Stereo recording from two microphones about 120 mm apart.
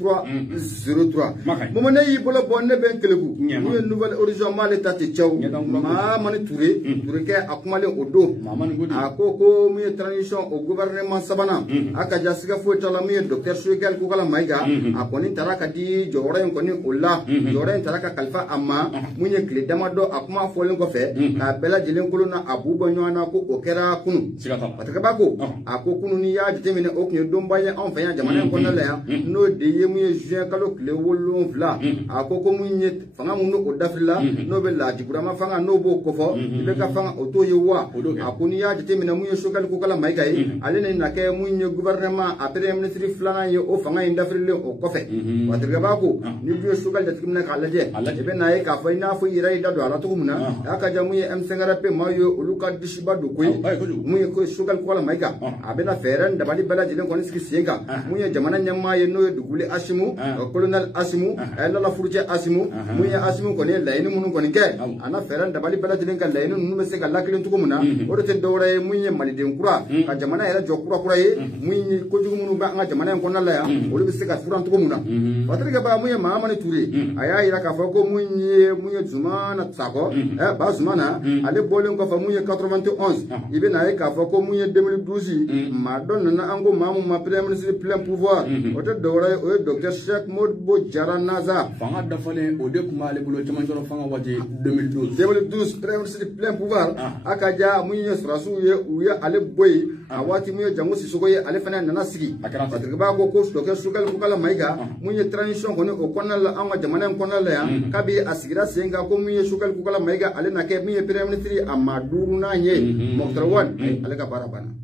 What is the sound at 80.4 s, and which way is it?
A man's voice, 25° right (ahead or behind).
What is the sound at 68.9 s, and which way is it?
A man's voice, 25° right (ahead or behind).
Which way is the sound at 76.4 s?
25° right (ahead or behind).